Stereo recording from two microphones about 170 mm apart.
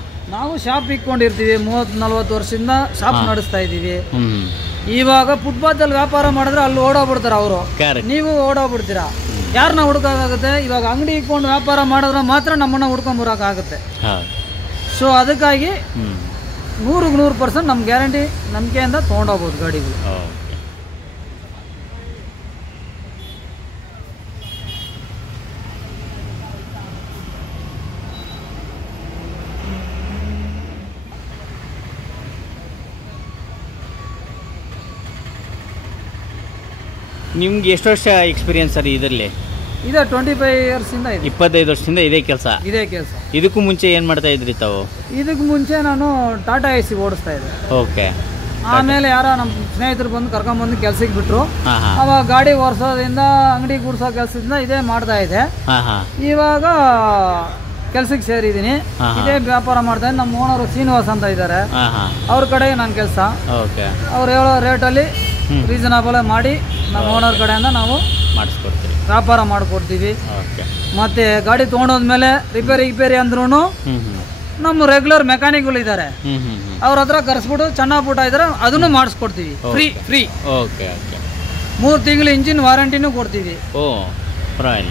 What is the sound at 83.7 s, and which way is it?
Speech, 45° left (ahead or behind).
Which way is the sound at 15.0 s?
5° left (ahead or behind).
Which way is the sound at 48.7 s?
Centre (ahead or behind).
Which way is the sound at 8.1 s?
5° left (ahead or behind).